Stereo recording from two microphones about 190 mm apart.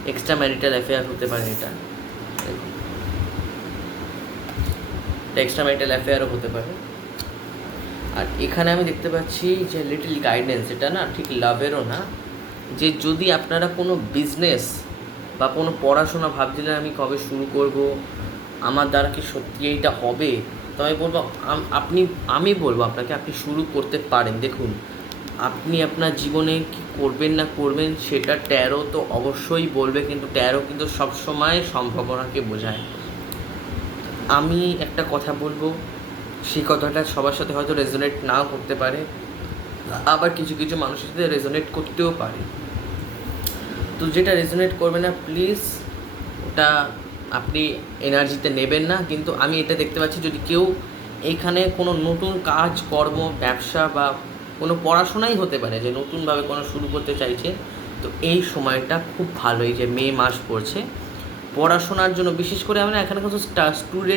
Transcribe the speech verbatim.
Extra marital affair হতে পারে, এটা এক্সট্রা ম্যারিটাল অ্যাফেয়ারও হতে পারে। আর এখানে আমি দেখতে পাচ্ছি যে লিটল গাইডেন্স, এটা না ঠিক লাভেরও না, যে যদি আপনারা কোনো বিজনেস বা কোনো পড়াশোনা ভাবছিলেন আমি কবে শুরু করব, আমার দ্বারা কি সত্যি এইটা হবে, তো আমি বলবো আপনি আমি বলবো আপনাকে আপনি শুরু করতে পারেন। দেখুন আপনি আপনার জীবনে কি করবেন না করবেন সেটা ট্যারো তো অবশ্যই বলবে, কিন্তু ট্যারো কিন্তু সবসময় সম্ভাবনাকে বোঝায়। আমি একটা কথা বলবো, সেই কথাটা সবার সাথে হয়তো রেজোনেট নাও করতে পারে, আবার কিছু কিছু মানুষের সাথে রেজোনেট করতেও পারে। তো যেটা রেজোনেট করবে না প্লিজ ওটা আপনি এনার্জিতে নেবেন না। কিন্তু আমি এটা দেখতে পাচ্ছি যদি কেউ এখানে কোনো নতুন কাজ কর্ম ব্যবসা বা কোনো পড়াশোনাই হতে পারে যে নতুনভাবে কোনো শুরু করতে চাইছে, তো এই সময়টা খুব ভালো। এই যে মে মাস পড়ছে পড়াশোনার জন্য বিশেষ করে আমরা এখানে কোনো স্টুডেন্ট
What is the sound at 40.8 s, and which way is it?
A man's voice, 10° left (ahead or behind).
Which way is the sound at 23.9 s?
5° left (ahead or behind).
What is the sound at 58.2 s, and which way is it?
Speech, 10° left (ahead or behind).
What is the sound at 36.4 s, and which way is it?
A man's voice, 10° left (ahead or behind).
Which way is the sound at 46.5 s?
15° left (ahead or behind).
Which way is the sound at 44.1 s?
10° left (ahead or behind).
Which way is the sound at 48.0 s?
15° left (ahead or behind).